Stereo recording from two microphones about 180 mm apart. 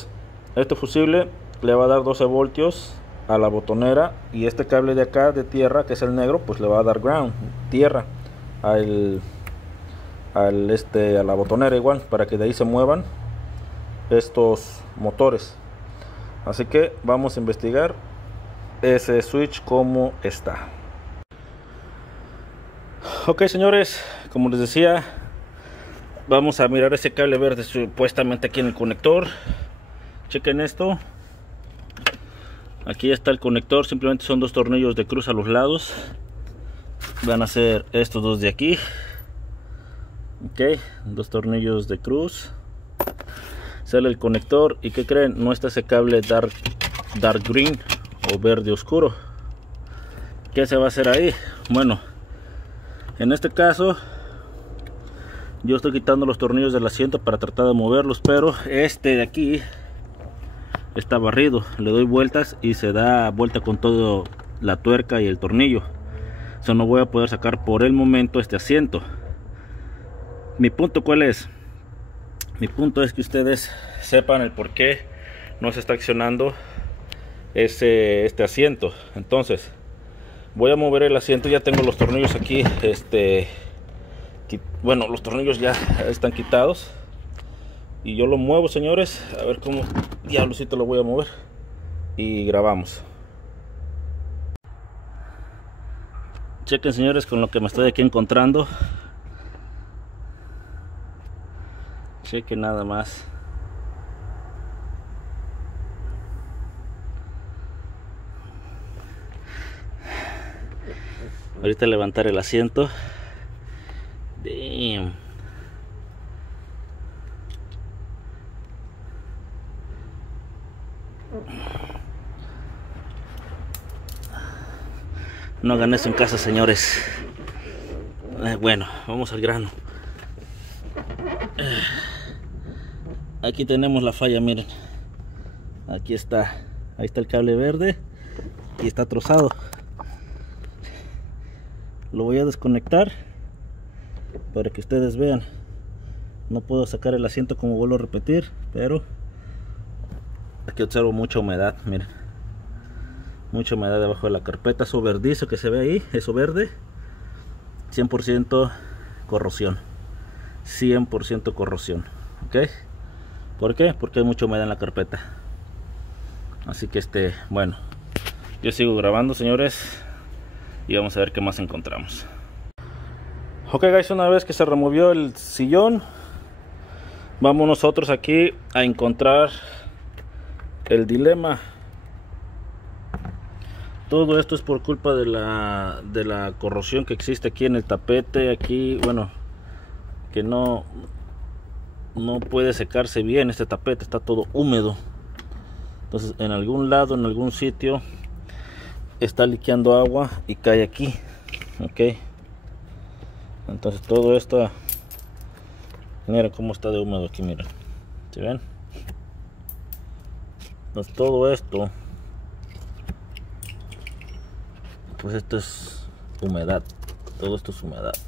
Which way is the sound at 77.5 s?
Centre (ahead or behind).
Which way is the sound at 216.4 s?
25° right (ahead or behind).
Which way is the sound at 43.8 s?
5° right (ahead or behind).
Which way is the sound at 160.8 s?
10° right (ahead or behind).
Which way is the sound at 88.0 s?
35° right (ahead or behind).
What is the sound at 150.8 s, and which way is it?
Speech, 25° right (ahead or behind).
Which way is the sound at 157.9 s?
15° right (ahead or behind).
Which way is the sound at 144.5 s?
50° right (ahead or behind).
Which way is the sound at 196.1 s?
20° right (ahead or behind).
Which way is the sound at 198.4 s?
5° left (ahead or behind).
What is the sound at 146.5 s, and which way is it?
Speech, 40° right (ahead or behind).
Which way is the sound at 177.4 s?
5° left (ahead or behind).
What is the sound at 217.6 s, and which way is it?
Speech, 20° right (ahead or behind).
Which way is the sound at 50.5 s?
Centre (ahead or behind).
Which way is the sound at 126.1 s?
20° right (ahead or behind).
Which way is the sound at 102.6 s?
25° right (ahead or behind).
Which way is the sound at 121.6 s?
30° right (ahead or behind).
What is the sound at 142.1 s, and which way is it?
A man's voice, 40° right (ahead or behind).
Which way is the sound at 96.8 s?
35° right (ahead or behind).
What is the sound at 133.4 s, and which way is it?
A man's voice, 45° right (ahead or behind).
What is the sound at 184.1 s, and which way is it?
Speech, 15° right (ahead or behind).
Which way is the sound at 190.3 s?
15° right (ahead or behind).